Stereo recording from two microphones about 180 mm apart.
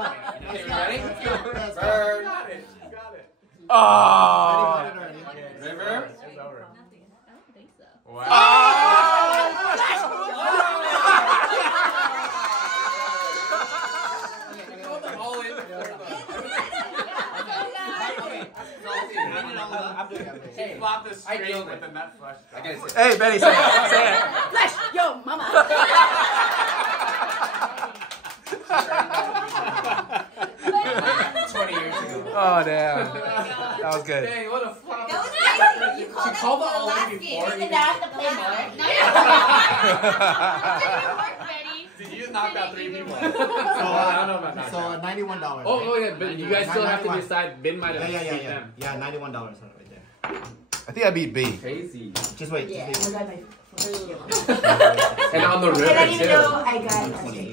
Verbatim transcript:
Ready? Burn. Got it. Got it. Oh. River. It's over. I don't think so. Wow. Oh. All in. I'm doing it. Hey, flop the screen with the nut flush. Hey, Betty, say it. Say it. Flash, yo, mama. twenty years ago. Oh, damn. Oh, that was good. Dang, what a flop. That was crazy. You called she called the all in before. You now have to play more. Did you knock out three people? So, uh, I don't know about that. So, uh, ninety-one dollars. Oh, right? oh, yeah, but you guys still have to decide. Ben might have yeah, yeah, yeah, yeah. them. Yeah, ninety-one dollars right there. I think I beat B. Crazy. Just wait. Yeah. Just wait. And on the river, too. I didn't even know I got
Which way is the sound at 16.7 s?
Centre (ahead or behind).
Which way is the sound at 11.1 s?
Centre (ahead or behind).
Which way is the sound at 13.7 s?
5° left (ahead or behind).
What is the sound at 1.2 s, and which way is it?
Music, centre (ahead or behind).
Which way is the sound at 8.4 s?
5° left (ahead or behind).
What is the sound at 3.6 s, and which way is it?
Groan, 30° left (ahead or behind).